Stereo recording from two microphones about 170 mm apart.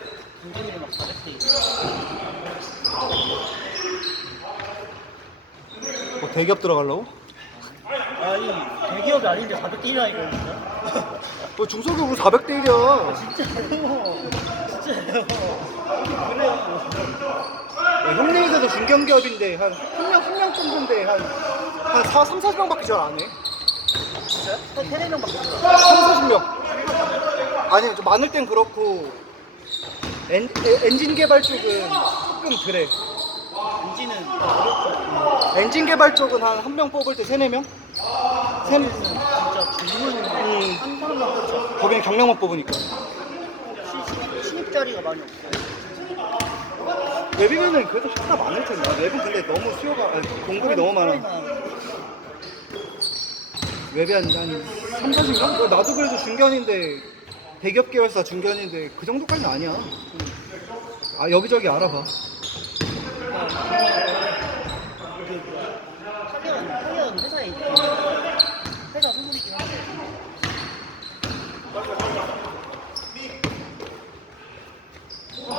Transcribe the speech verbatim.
동생들이 막 잘했대. 뭐 대기업 들어가려고? 아니 대기업이 아닌데 사백 대 일이라 이거 진짜? 뭐 중소기업으로 사백 대 일이야. 아, 진짜요? 진짜요? 그래요. 형님에서도 중견기업인데 한 한 명 한 명 정도인데 한 한 사, 삼, 사십 명밖에 잘 안 해. 진짜요? 한 세네 명밖에 안 해. 삼, 사십 명. 아니 좀 많을 땐 그렇고 엔, 엔진 개발 쪽은 조금 그래. 엔진은 어렵죠. 엔진 개발 쪽은 한 한 명 뽑을 때 세네 명? 세 명. 진짜 전문 음. 한 사람만 뽑죠. 거기는 경력만 뽑으니까. 신입, 신입 자리가 많이 없어요. 웹이면은 그래도 하나 많을 텐데. 웹은 근데 너무 수요가, 아니, 공급이 너무 많아. 웹이 한, 한 삼, 사십 명? 뭐 나도 그래도 중견인데, 대기업 계열사 중견인데, 그 정도까지는 아니야. 아, 여기저기 알아봐. 하려는, 하려는 회사에 있고, 회사 소속이긴 한데.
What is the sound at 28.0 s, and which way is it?
A man's voice, 35° right (ahead or behind).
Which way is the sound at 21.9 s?
45° right (ahead or behind).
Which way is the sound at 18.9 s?
55° right (ahead or behind).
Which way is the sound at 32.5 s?
60° right (ahead or behind).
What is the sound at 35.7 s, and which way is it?
Speech, 10° left (ahead or behind).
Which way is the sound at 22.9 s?
20° left (ahead or behind).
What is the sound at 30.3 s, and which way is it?
Speech, 55° right (ahead or behind).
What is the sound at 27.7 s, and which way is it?
A man's voice, 20° right (ahead or behind).